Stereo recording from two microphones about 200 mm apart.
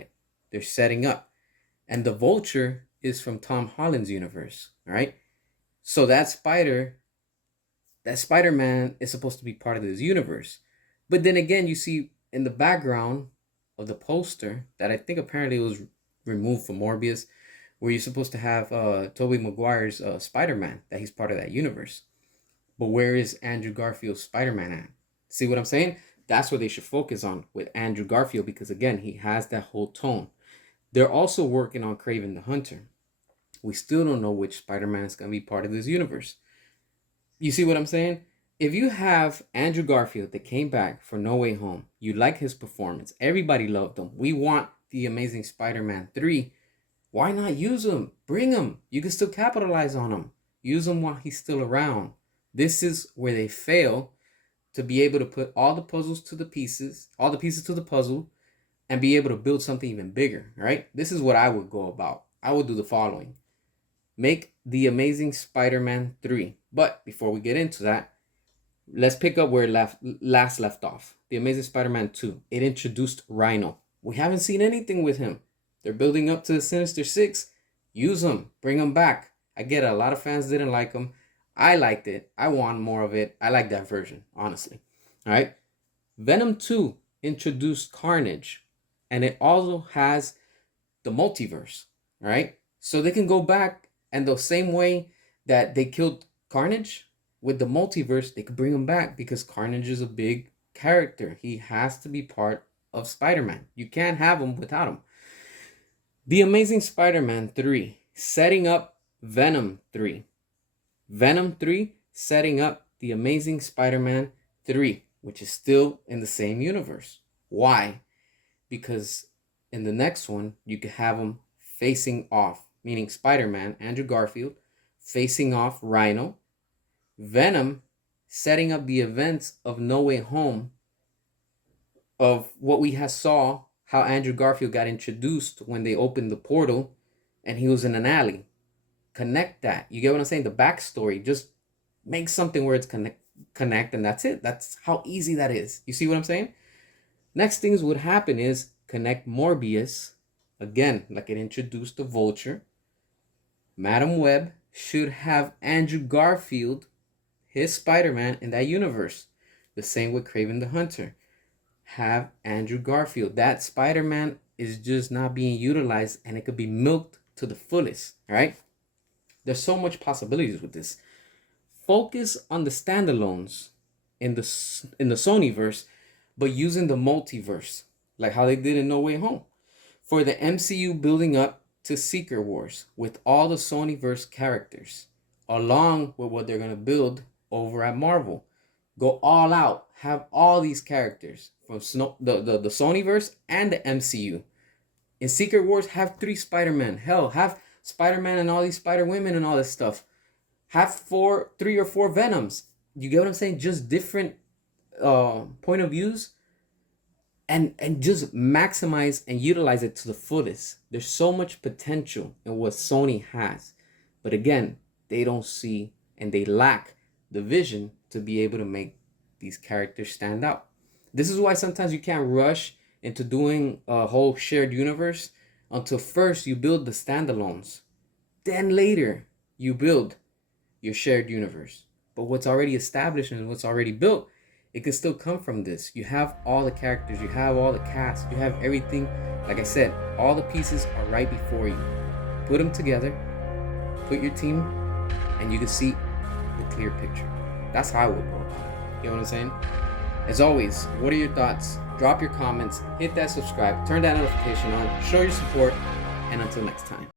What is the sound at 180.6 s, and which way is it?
Speech, 50° left (ahead or behind).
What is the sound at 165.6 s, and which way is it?
Speech, 45° left (ahead or behind).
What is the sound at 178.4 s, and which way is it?
Speech, 70° left (ahead or behind).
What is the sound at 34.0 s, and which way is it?
Speech, 40° left (ahead or behind).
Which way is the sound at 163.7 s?
45° left (ahead or behind).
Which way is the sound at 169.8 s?
45° left (ahead or behind).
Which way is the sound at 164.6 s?
75° left (ahead or behind).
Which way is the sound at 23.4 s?
45° left (ahead or behind).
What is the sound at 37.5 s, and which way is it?
Speech, 45° left (ahead or behind).